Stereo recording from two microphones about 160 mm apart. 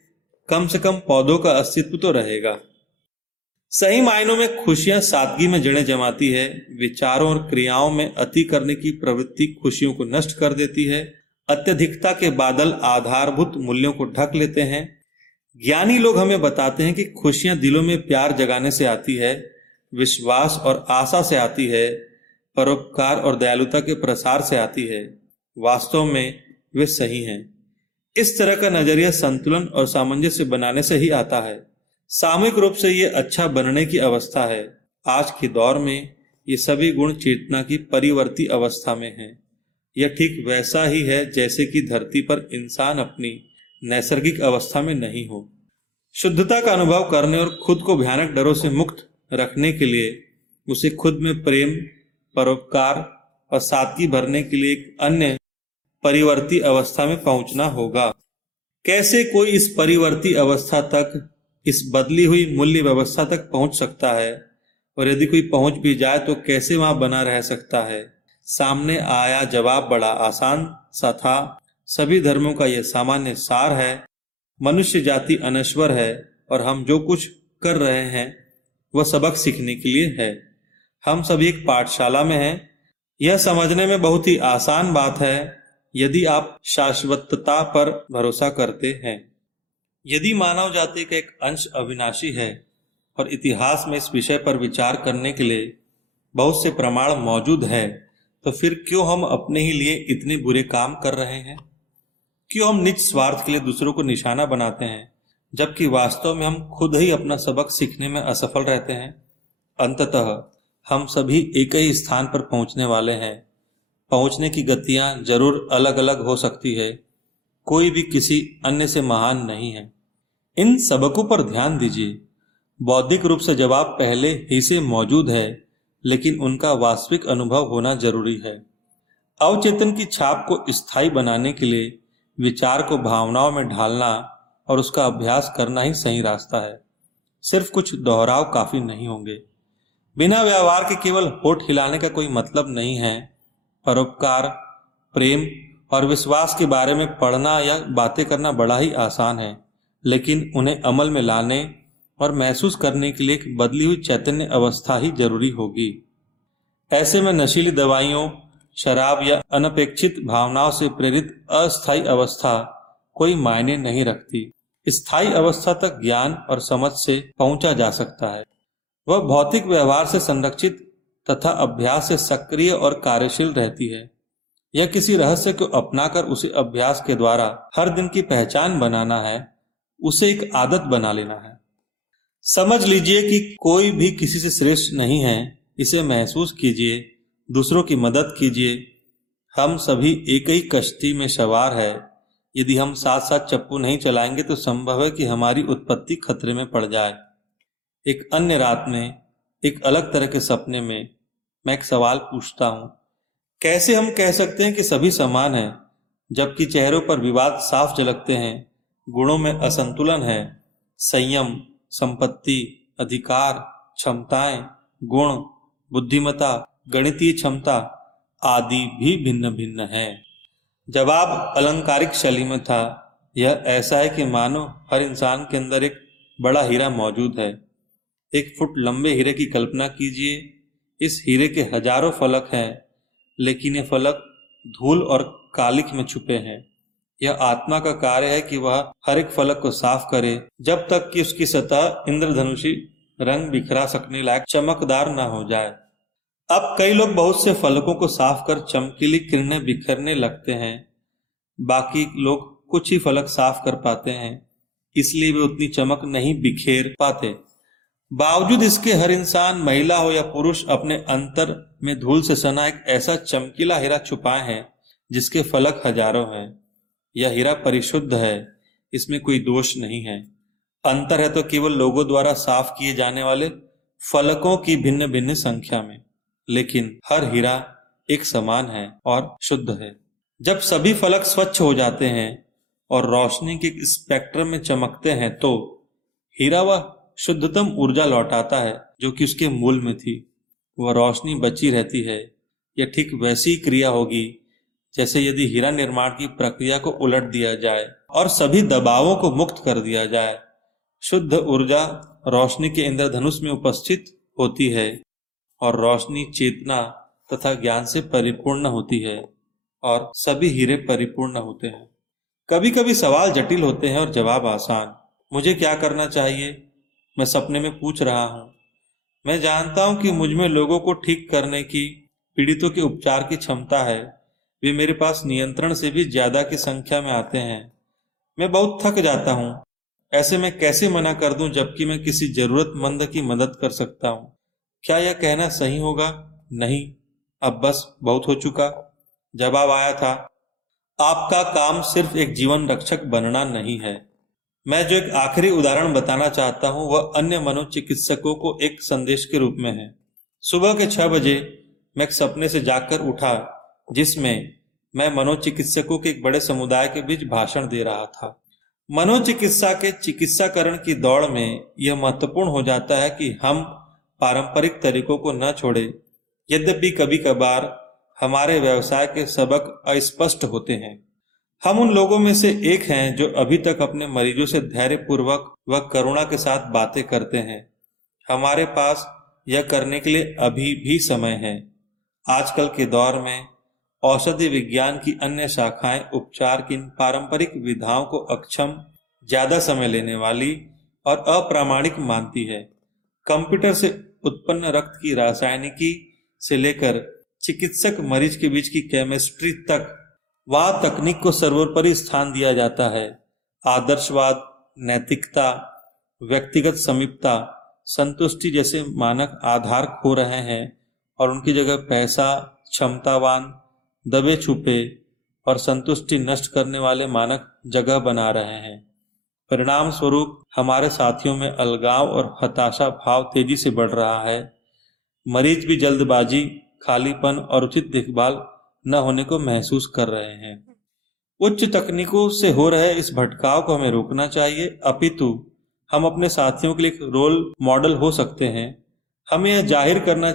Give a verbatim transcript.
कम से कम पौधों का अस्तित्व तो रहेगा। सही मायनों में खुशियां सादगी में जड़ें जमाती है। विचारों और क्रियाओं में अति करने की प्रवृत्ति खुशियों को नष्ट कर देती है। अत्यधिकता के बादल आधारभूत मूल्यों को ढक लेते हैं। ज्ञानी लोग हमें बताते हैं कि खुशियां दिलों में प्यार जगाने से आती है, विश्वास और आशा से आती है, परोपकार और दयालुता के प्रसार से आती है। वास्तव में वे सही हैं। इस तरह का नजरिया संतुलन और सामंजस्य बनाने से ही आता है। सामूहिक रूप से ये अच्छा बनने की अवस्था है। आज के दौर में ये सभी गुण चेतना की परिवर्ती अवस्था में हैं। यह ठीक वैसा ही है जैसे कि धरती पर इंसान अपनी नैसर्गिक अवस्था में नहीं हो। शुद्धता का अनुभव करने और खुद को भयानक डरों से मुक्त रखने के लिए उसे खुद में प्रेम, परोपकार और सादगी भरने के लिए एक अन्य परिवर्ती अवस्था में पहुंचना होगा। कैसे कोई इस परिवर्ती अवस्था तक, इस बदली हुई मूल्य व्यवस्था तक पहुंच सकता है, और यदि कोई पहुंच भी जाए तो कैसे वहां बना रह सकता है? सामने आया जवाब बड़ा आसान सा था। सभी धर्मों का यह सामान्य सार है। मनुष्य जाति अनश्वर है और हम जो कुछ कर रहे हैं वह सबक सीखने के लिए है। हम सभी एक पाठशाला में हैं। यह समझने में बहुत ही आसान बात है यदि आप शाश्वतता पर भरोसा करते हैं। यदि मानव जाति का एक अंश अविनाशी है और इतिहास में इस विषय पर विचार करने के लिए बहुत से प्रमाण मौजूद है, तो फिर क्यों हम अपने ही लिए इतने बुरे काम कर रहे हैं? क्यों हम निज स्वार्थ के लिए दूसरों को निशाना बनाते हैं, जबकि वास्तव में हम खुद ही अपना सबक सीखने में असफल रहते हैं? अंततः हम सभी एक ही स्थान पर पहुंचने वाले हैं। पहुंचने की गतियां जरूर अलग अलग हो सकती है, कोई भी किसी अन्य से महान नहीं है। इन सबकों पर ध्यान दीजिए। बौद्धिक रूप से जवाब पहले ही से मौजूद है, लेकिन उनका वास्तविक अनुभव होना जरूरी है। अवचेतन की छाप को स्थायी बनाने के लिए विचार को भावनाओं में ढालना और उसका अभ्यास करना ही सही रास्ता है। सिर्फ कुछ दोहराव काफी नहीं होंगे। बिना व्यवहार के केवल होठ हिलाने का कोई मतलब नहीं है। परोपकार, प्रेम और विश्वास के बारे में पढ़ना या बातें करना बड़ा ही आसान है, लेकिन उन्हें अमल में लाने और महसूस करने के लिए एक बदली हुई चैतन्य अवस्था ही जरूरी होगी। ऐसे में नशीली दवाइयों, शराब या अनपेक्षित भावनाओं से प्रेरित अस्थायी अवस्था कोई मायने नहीं रखती। स्थायी अवस्था तक ज्ञान और समझ से पहुंचा जा सकता है। वह भौतिक व्यवहार से संरक्षित तथा अभ्यास से सक्रिय और कार्यशील रहती है। यह किसी रहस्य को अपनाकर उसे अभ्यास के द्वारा हर दिन की पहचान बनाना है, उसे एक आदत बना लेना है। समझ लीजिए कि कोई भी किसी से श्रेष्ठ नहीं है। इसे महसूस कीजिए, दूसरों की मदद कीजिए। हम सभी एक ही कश्ती में सवार है। यदि हम साथ साथ चप्पू नहीं चलाएंगे तो संभव है कि हमारी उत्पत्ति खतरे में पड़ जाए। एक अन्य रात में एक अलग तरह के सपने में मैं एक सवाल पूछता हूँ, कैसे हम कह सकते हैं कि सभी समान हैं, जबकि चेहरों पर विवाद साफ झलकते हैं, गुणों में असंतुलन है, संयम, संपत्ति, अधिकार, क्षमताएं, गुण, बुद्धिमत्ता, गणितीय क्षमता आदि भी भिन्न भिन्न है। जवाब अलंकारिक शैली में था। यह ऐसा है कि मानो हर इंसान के अंदर एक बड़ा हीरा मौजूद है। एक फुट लंबे हीरे की कल्पना कीजिए। इस हीरे के हजारों फलक हैं, लेकिन ये फलक धूल और कालिक में छुपे हैं। यह आत्मा का कार्य है कि वह हर एक फलक को साफ करे जब तक कि उसकी सतह इंद्रधनुषी रंग बिखरा सकने लायक चमकदार न हो जाए। अब कई लोग बहुत से फलकों को साफ कर चमकीली किरणें बिखरने लगते हैं, बाकी लोग कुछ ही फलक साफ कर पाते हैं, इसलिए वे उतनी चमक नहीं बिखेर पाते। बावजूद इसके हर इंसान, महिला हो या पुरुष, अपने अंतर में धूल से सना एक ऐसा चमकीला हीरा छुपाए हैं जिसके फलक हजारों हैं। यह हीरा परिशुद्ध है, इसमें कोई दोष नहीं है। अंतर है तो केवल लोगों द्वारा साफ किए जाने वाले फलकों की भिन्न भिन्न संख्या में, लेकिन हर हीरा एक समान है और शुद्ध है। जब सभी फलक स्वच्छ हो जाते हैं और रोशनी के स्पेक्ट्रम में चमकते हैं तो हीरा वह शुद्धतम ऊर्जा लौटाता है जो कि उसके मूल में थी। वह रोशनी बची रहती है। यह ठीक वैसी क्रिया होगी जैसे यदि हीरा निर्माण की प्रक्रिया को उलट दिया जाए और सभी दबावों को मुक्त कर दिया जाए। शुद्ध ऊर्जा रोशनी के इंद्रधनुष में उपस्थित होती है और रोशनी चेतना तथा ज्ञान से परिपूर्ण होती है और सभी हीरे परिपूर्ण होते हैं। कभी कभी सवाल जटिल होते हैं और जवाब आसान। मुझे क्या करना चाहिए? मैं सपने में पूछ रहा हूँ। मैं जानता हूँ कि मुझमें लोगों को ठीक करने की, पीड़ितों के उपचार की क्षमता है। वे मेरे पास नियंत्रण से भी ज्यादा की संख्या में आते हैं। मैं बहुत थक जाता हूँ। ऐसे में कैसे मना कर दूं जबकि मैं किसी जरूरतमंद की मदद कर सकता हूँ? क्या यह कहना सही होगा? नहीं, अब बस बहुत हो चुका। जवाब आया था, आपका काम सिर्फ एक जीवन रक्षक बनना नहीं है। मैं जो एक आखिरी उदाहरण बताना चाहता हूँ वह अन्य मनोचिकित्सकों को एक संदेश के रूप में है। सुबह के छह बजे मैं एक सपने से जागकर उठा जिसमें मैं मनोचिकित्सकों के एक बड़े समुदाय के बीच भाषण दे रहा था। मनोचिकित्सा के चिकित्साकरण की दौड़ में यह महत्वपूर्ण हो जाता है कि हम पारंपरिक तरीकों को न छोड़ें, यद्यपि कभी कभार हमारे व्यवसाय के सबक अस्पष्ट होते हैं। हम उन लोगों में से एक हैं जो अभी तक अपने मरीजों से धैर्यपूर्वक व करुणा के साथ बातें करते हैं। हमारे पास यह करने के लिए अभी भी समय है। आजकल के दौर में औषधि विज्ञान की अन्य शाखाएं उपचार की इन पारंपरिक विधाओं को अक्षम, ज्यादा समय लेने वाली और अप्रामाणिक मानती है। कंप्यूटर से उत्पन्न रक्त की रासायनिकी से लेकर चिकित्सक मरीज के बीच की केमिस्ट्री तक वहां तकनीक को सर्वोपरि स्थान दिया जाता है। आदर्शवाद, नैतिकता, व्यक्तिगत समीपता, संतुष्टि जैसे मानक आधार खो रहे हैं और उनकी जगह पैसा, क्षमतावान, दबे छुपे और संतुष्टि नष्ट करने वाले मानक जगह बना रहे हैं। परिणाम स्वरूप हमारे साथियों में अलगाव और हताशा भाव तेजी से बढ़ रहा है। मरीज भी जल्दबाजी, खालीपन और उचित देखभाल न होने को महसूस कर रहे हैं। उच्च तकनीकों से हो रहे इस भटकाव को हमें रोकना चाहिए, अपितु हम अपने साथियों के लिए एक रोल मॉडल हो सकते हैं। हमें यह जाहिर करना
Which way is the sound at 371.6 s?
45° left (ahead or behind).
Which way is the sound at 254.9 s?
45° left (ahead or behind).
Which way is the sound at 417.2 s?
35° left (ahead or behind).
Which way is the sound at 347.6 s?
45° left (ahead or behind).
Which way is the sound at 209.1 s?
45° left (ahead or behind).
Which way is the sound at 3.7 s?
40° left (ahead or behind).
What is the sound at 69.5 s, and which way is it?
A man's voice, 45° left (ahead or behind).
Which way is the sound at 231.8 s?
45° left (ahead or behind).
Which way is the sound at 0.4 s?
45° left (ahead or behind).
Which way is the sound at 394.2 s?
45° left (ahead or behind).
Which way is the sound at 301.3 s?
40° left (ahead or behind).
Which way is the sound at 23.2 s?
40° left (ahead or behind).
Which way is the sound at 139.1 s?
35° left (ahead or behind).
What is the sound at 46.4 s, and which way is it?
A man's voice, 45° left (ahead or behind).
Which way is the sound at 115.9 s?
35° left (ahead or behind).